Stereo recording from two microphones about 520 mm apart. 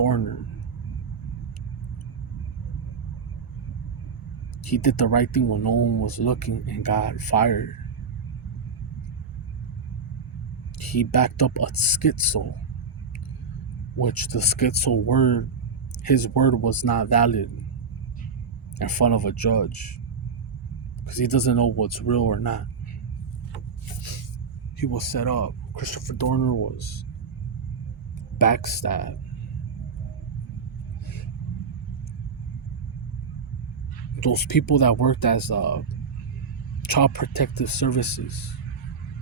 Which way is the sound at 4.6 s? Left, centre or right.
Left.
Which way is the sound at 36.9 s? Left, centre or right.
Left.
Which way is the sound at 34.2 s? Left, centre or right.
Left.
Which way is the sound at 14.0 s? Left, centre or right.
Left.